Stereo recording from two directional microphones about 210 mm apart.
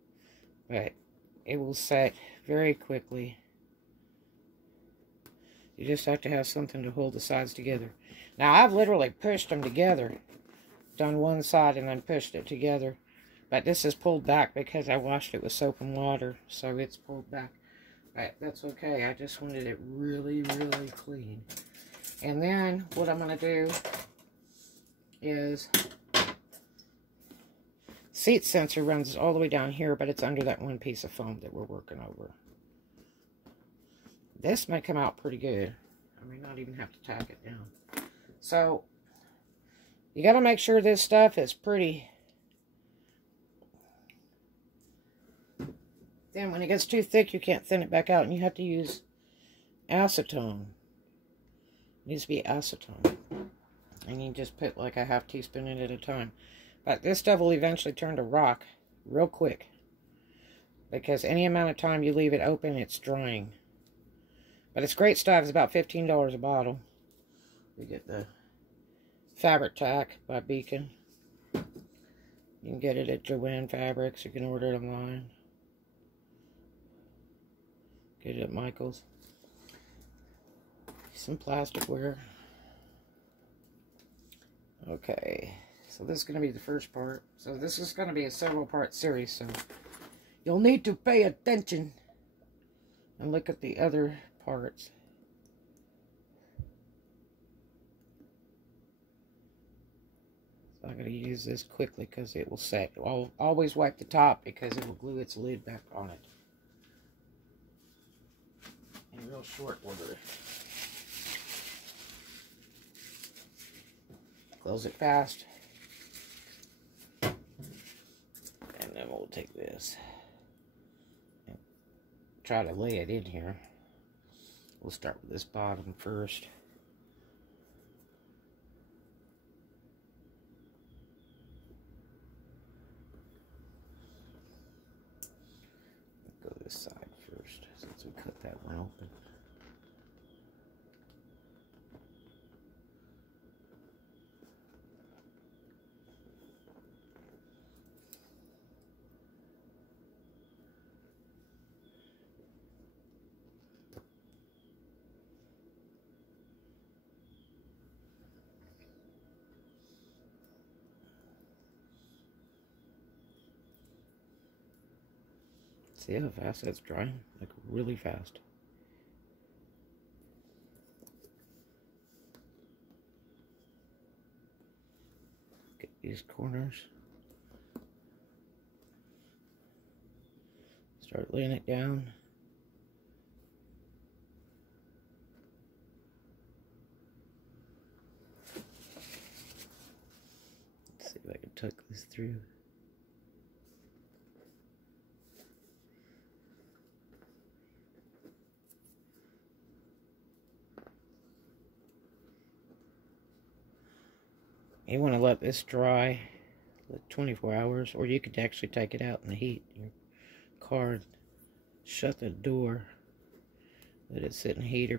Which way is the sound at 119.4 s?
40° right (ahead or behind).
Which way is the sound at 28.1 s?
45° right (ahead or behind).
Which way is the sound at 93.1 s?
45° right (ahead or behind).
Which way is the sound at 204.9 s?
40° right (ahead or behind).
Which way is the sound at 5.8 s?
40° right (ahead or behind).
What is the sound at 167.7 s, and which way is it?
Speech, 40° right (ahead or behind).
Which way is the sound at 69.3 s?
30° right (ahead or behind).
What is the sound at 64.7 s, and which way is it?
Speech, 35° right (ahead or behind).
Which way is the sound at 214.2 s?
40° right (ahead or behind).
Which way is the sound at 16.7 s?
50° right (ahead or behind).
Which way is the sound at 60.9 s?
35° right (ahead or behind).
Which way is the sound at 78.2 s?
35° right (ahead or behind).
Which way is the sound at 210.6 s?
45° right (ahead or behind).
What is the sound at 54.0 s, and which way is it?
Speech, 45° right (ahead or behind).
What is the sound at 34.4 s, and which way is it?
Speech, 35° right (ahead or behind).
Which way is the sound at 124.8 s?
45° right (ahead or behind).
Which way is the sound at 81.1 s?
35° right (ahead or behind).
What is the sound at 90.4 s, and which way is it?
Speech, 45° right (ahead or behind).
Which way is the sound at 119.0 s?
40° right (ahead or behind).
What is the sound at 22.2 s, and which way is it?
Speech, 50° right (ahead or behind).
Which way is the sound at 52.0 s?
35° right (ahead or behind).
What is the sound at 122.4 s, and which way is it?
Speech, 45° right (ahead or behind).